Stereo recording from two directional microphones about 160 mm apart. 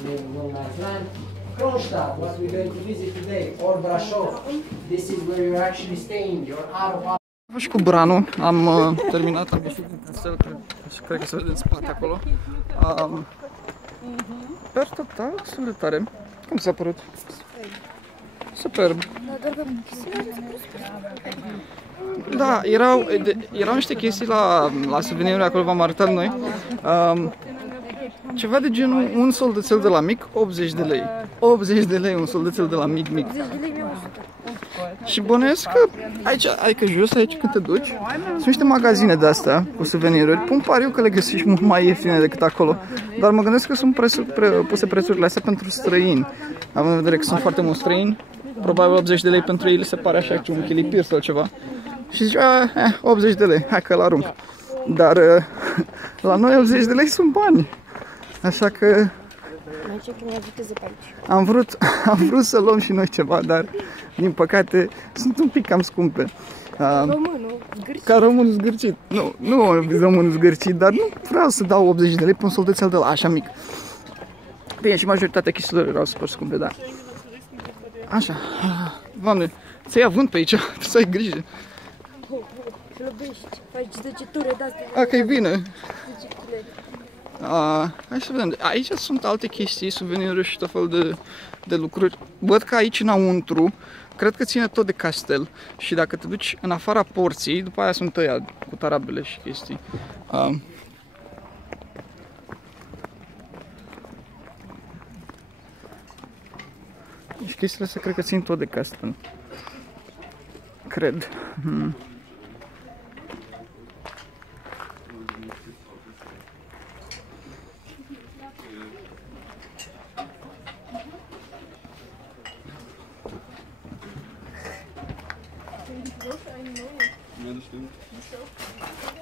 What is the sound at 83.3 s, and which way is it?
Speech, 35° left (ahead or behind).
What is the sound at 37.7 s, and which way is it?
Speech, 20° right (ahead or behind).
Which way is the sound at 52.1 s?
25° right (ahead or behind).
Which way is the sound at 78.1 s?
20° right (ahead or behind).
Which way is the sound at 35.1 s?
5° right (ahead or behind).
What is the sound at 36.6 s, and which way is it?
Speech, 50° right (ahead or behind).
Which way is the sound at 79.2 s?
10° right (ahead or behind).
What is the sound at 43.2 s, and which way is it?
Speech, 20° right (ahead or behind).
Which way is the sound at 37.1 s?
35° right (ahead or behind).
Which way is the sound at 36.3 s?
15° right (ahead or behind).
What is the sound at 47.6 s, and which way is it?
Speech, 40° right (ahead or behind).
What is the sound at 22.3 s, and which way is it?
Speech, 5° right (ahead or behind).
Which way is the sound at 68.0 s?
40° right (ahead or behind).